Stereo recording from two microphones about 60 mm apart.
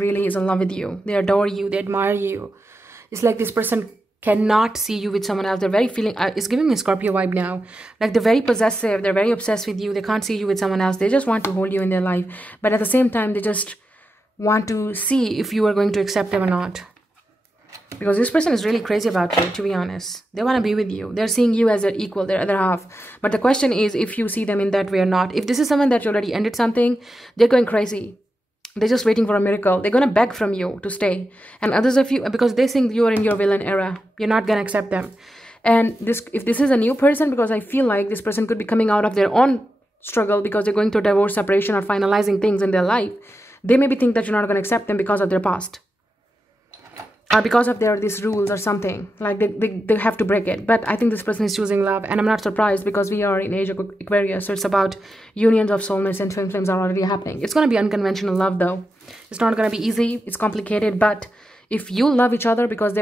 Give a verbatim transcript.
really is in love with you. They adore you. They admire you. It's like this person cannot see you with someone else. They're very feeling, uh, it's giving me Scorpio vibe now. Like they're very possessive. They're very obsessed with you. They can't see you with someone else. They just want to hold you in their life. But at the same time, they just want to see if you are going to accept them or not. Because this person is really crazy about you, to be honest. They want to be with you. They're seeing you as their equal, their other half. But the question is if you see them in that way or not. If this is someone that you already ended something, they're going crazy. They're just waiting for a miracle. They're going to beg from you to stay. And others of you, because they think you are in your villain era, you're not going to accept them. And this, if this is a new person, because I feel like this person could be coming out of their own struggle because they're going through divorce, separation, or finalizing things in their life, they maybe think that you're not going to accept them because of their past. Or because of their these rules or something. Like they, they, they have to break it. But I think this person is choosing love. And I'm not surprised because we are in age of Aquarius. So it's about unions of soulmates and twin flames are already happening. It's going to be unconventional love though. It's not going to be easy. It's complicated. But if you love each other because they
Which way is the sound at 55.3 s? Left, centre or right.
Centre.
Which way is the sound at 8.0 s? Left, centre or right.
Centre.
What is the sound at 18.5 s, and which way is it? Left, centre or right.
A woman's voice, centre.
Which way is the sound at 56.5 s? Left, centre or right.
Left.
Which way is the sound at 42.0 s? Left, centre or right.
Centre.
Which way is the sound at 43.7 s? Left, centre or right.
Left.